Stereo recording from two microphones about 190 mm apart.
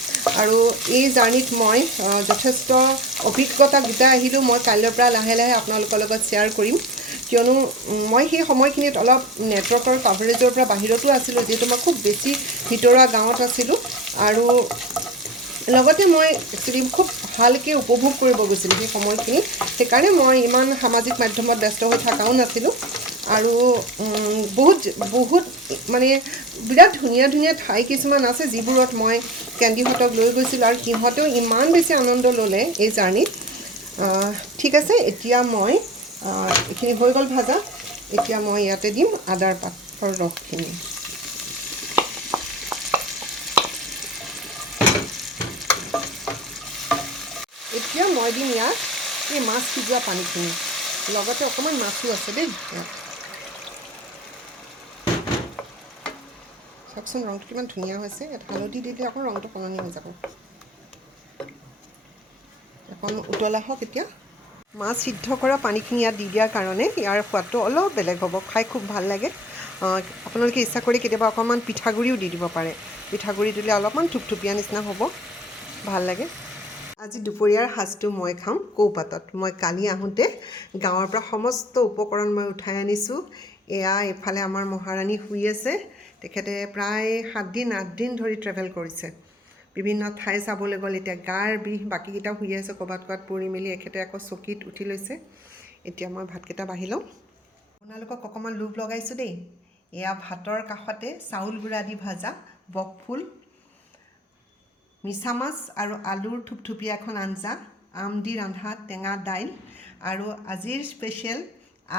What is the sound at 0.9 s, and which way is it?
Speech, 45° right (ahead or behind).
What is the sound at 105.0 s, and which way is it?
A woman's voice, 10° left (ahead or behind).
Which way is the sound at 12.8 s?
45° right (ahead or behind).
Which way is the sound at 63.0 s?
40° right (ahead or behind).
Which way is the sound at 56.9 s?
45° right (ahead or behind).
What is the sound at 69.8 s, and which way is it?
Speech, 5° left (ahead or behind).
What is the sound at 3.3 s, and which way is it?
Frying, 40° right (ahead or behind).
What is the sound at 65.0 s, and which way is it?
Speech, 10° left (ahead or behind).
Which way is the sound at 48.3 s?
Centre (ahead or behind).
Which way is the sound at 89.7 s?
10° right (ahead or behind).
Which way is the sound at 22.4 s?
45° right (ahead or behind).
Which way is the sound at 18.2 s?
65° right (ahead or behind).